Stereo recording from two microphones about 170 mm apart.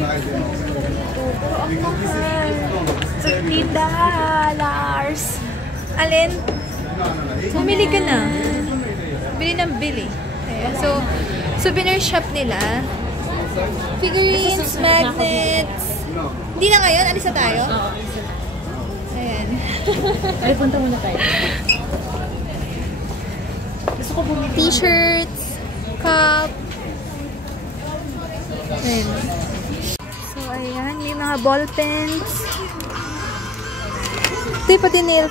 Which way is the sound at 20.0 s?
25° right (ahead or behind).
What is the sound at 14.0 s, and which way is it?
A woman's voice, 25° right (ahead or behind).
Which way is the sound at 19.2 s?
45° right (ahead or behind).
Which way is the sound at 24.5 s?
20° left (ahead or behind).